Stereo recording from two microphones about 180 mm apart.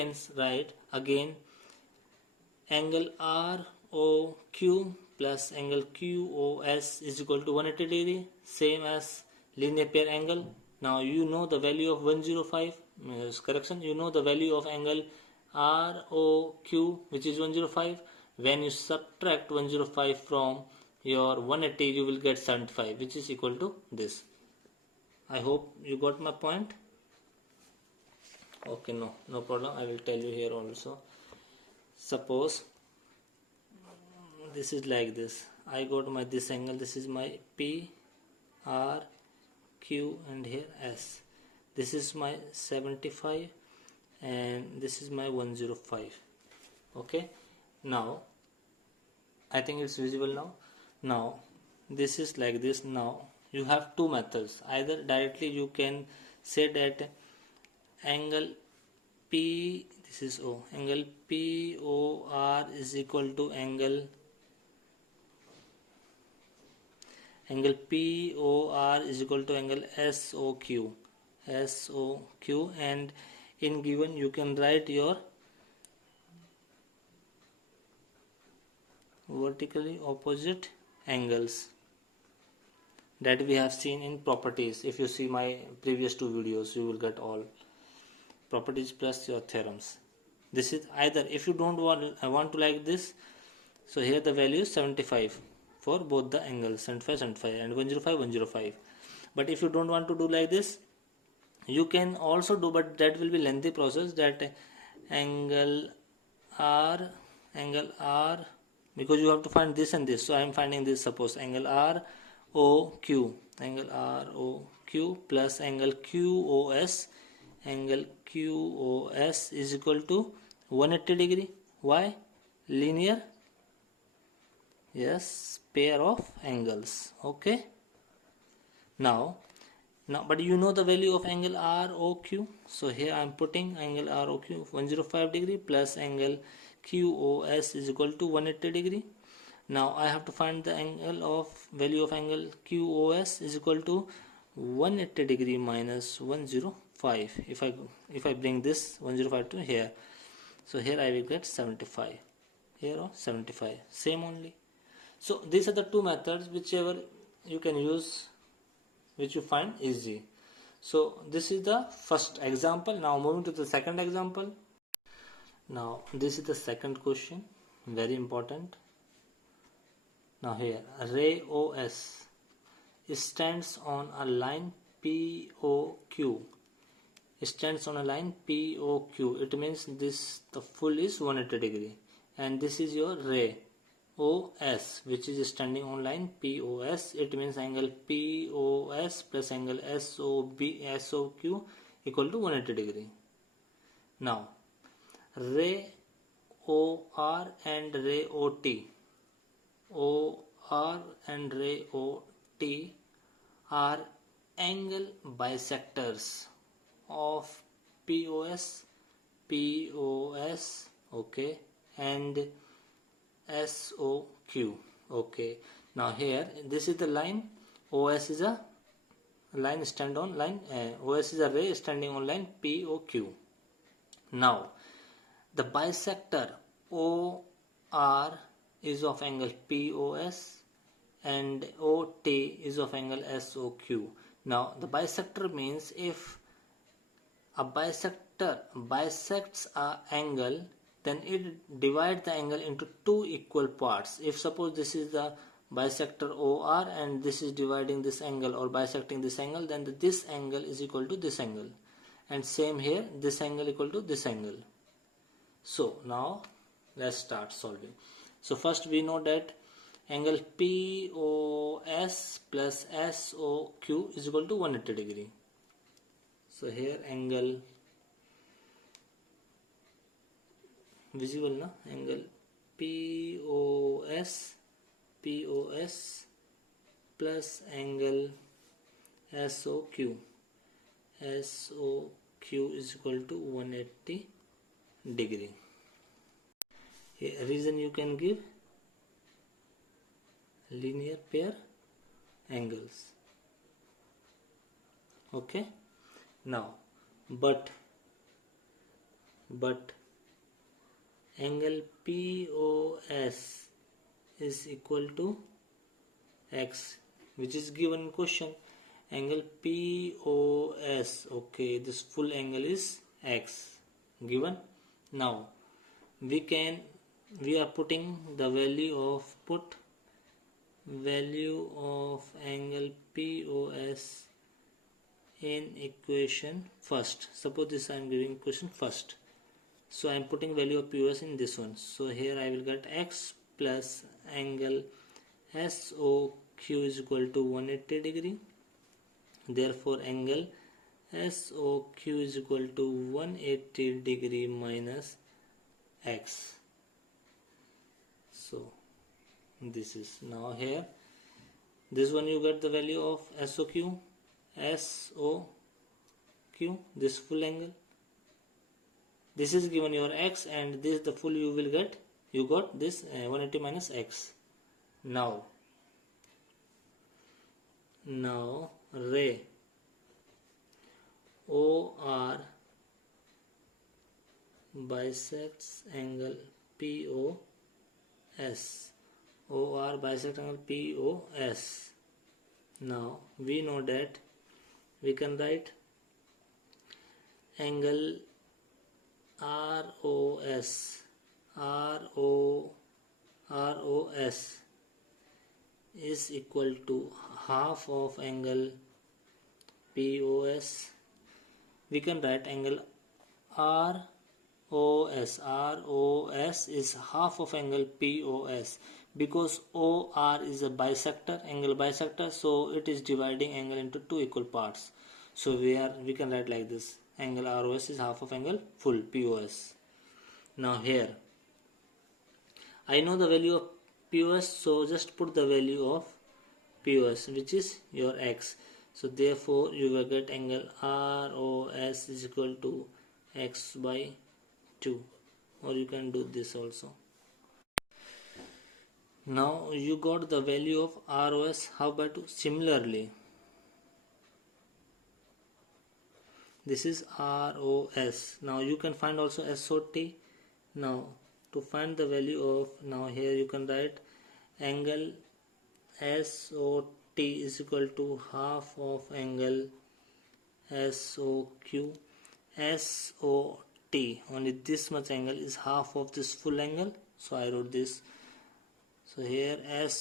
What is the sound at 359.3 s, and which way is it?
Speech, 35° left (ahead or behind).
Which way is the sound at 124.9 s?
50° left (ahead or behind).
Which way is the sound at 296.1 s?
15° left (ahead or behind).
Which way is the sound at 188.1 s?
25° left (ahead or behind).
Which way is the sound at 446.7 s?
50° left (ahead or behind).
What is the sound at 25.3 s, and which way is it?
Speech, 45° left (ahead or behind).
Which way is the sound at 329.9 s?
50° left (ahead or behind).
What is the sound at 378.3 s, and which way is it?
Speech, 50° left (ahead or behind).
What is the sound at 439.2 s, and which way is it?
A man's voice, 45° left (ahead or behind).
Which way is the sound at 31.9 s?
35° left (ahead or behind).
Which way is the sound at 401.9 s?
35° left (ahead or behind).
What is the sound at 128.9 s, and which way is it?
Speech, 55° left (ahead or behind).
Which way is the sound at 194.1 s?
20° left (ahead or behind).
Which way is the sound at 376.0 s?
55° left (ahead or behind).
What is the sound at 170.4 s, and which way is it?
Speech, 20° left (ahead or behind).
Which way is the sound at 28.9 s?
30° left (ahead or behind).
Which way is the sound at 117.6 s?
55° left (ahead or behind).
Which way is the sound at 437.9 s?
45° left (ahead or behind).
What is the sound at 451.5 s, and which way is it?
Speech, 50° left (ahead or behind).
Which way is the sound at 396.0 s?
50° left (ahead or behind).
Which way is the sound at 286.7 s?
40° left (ahead or behind).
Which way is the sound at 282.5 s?
50° left (ahead or behind).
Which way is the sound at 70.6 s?
55° left (ahead or behind).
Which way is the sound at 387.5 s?
55° left (ahead or behind).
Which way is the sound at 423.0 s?
50° left (ahead or behind).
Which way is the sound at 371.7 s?
55° left (ahead or behind).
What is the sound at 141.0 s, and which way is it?
Speech, 55° left (ahead or behind).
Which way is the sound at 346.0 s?
40° left (ahead or behind).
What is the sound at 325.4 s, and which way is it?
Speech, 50° left (ahead or behind).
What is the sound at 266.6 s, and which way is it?
Speech, 50° left (ahead or behind).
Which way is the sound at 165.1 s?
20° left (ahead or behind).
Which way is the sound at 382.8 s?
55° left (ahead or behind).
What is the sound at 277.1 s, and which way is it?
Speech, 50° left (ahead or behind).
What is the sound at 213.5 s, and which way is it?
Speech, 20° left (ahead or behind).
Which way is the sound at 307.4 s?
40° left (ahead or behind).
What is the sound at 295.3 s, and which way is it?
Speech, 40° left (ahead or behind).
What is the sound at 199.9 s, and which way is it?
Speech, 25° left (ahead or behind).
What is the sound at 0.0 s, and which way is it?
Speech, 35° left (ahead or behind).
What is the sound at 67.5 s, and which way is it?
Speech, 50° left (ahead or behind).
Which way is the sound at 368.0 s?
55° left (ahead or behind).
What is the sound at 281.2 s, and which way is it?
Speech, 50° left (ahead or behind).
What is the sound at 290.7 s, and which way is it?
Speech, 45° left (ahead or behind).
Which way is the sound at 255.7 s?
20° left (ahead or behind).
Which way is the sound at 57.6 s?
50° left (ahead or behind).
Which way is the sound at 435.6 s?
50° left (ahead or behind).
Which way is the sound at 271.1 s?
45° left (ahead or behind).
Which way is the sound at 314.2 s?
25° left (ahead or behind).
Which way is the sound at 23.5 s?
30° left (ahead or behind).